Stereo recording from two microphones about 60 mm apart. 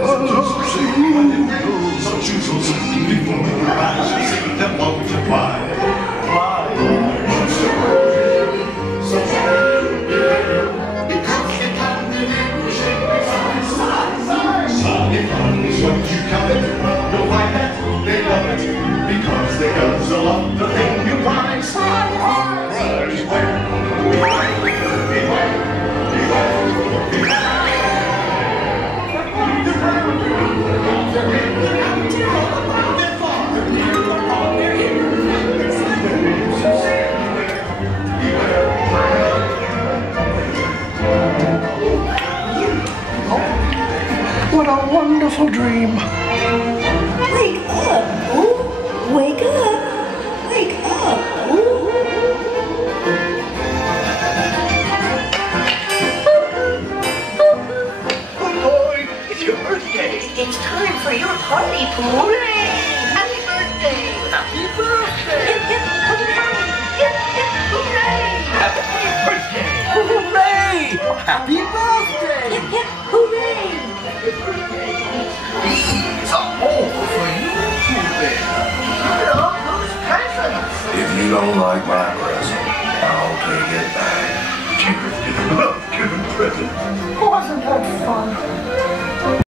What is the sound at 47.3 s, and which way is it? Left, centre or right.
Music, right.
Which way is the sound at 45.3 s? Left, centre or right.
Centre.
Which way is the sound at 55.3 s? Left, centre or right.
Centre.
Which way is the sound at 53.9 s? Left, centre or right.
Right.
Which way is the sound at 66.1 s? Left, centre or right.
Centre.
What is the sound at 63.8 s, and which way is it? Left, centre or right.
Music, right.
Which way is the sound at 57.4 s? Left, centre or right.
Centre.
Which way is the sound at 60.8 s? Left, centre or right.
Right.